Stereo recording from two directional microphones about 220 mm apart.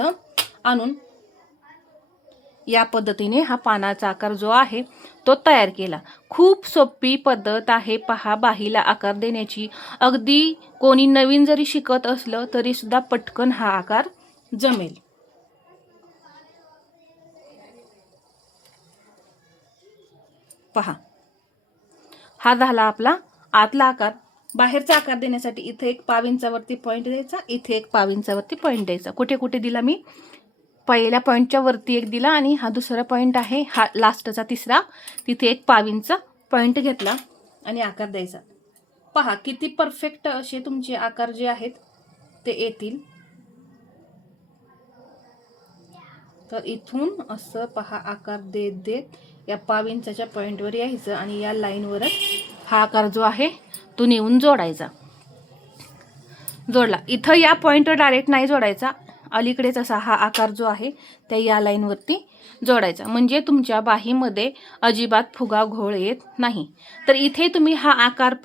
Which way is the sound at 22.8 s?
10° left (ahead or behind).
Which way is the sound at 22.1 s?
5° left (ahead or behind).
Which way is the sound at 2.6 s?
35° left (ahead or behind).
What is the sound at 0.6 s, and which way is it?
A woman's voice, 30° left (ahead or behind).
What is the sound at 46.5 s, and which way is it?
A woman's voice, 30° left (ahead or behind).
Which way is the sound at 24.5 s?
30° left (ahead or behind).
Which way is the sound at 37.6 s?
30° left (ahead or behind).